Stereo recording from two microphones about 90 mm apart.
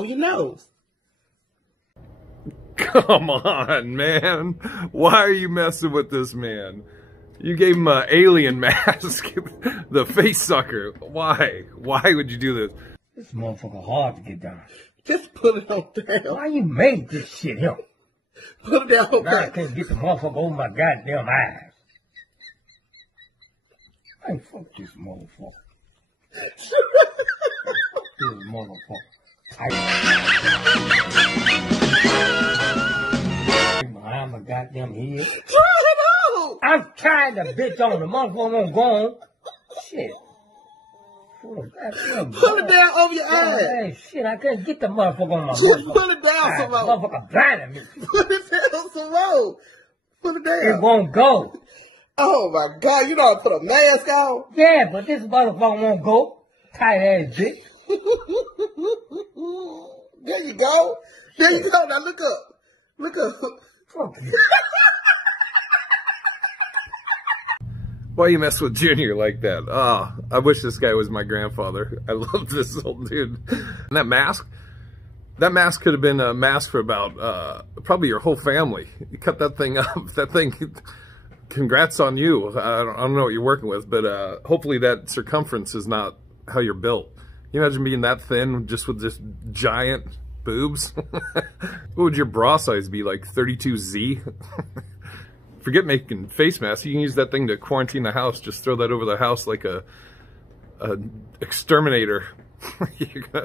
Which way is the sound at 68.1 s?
30° right (ahead or behind).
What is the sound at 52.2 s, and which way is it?
Speech, 60° right (ahead or behind).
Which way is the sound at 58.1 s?
45° right (ahead or behind).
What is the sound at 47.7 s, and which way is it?
Speech, 45° right (ahead or behind).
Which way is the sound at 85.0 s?
35° right (ahead or behind).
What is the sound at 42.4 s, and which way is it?
Speech, 75° right (ahead or behind).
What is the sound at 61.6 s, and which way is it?
Speech, 55° right (ahead or behind).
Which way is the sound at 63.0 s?
45° right (ahead or behind).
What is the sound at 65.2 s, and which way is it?
Chicken, 50° right (ahead or behind).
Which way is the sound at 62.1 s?
50° right (ahead or behind).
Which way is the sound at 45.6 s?
60° right (ahead or behind).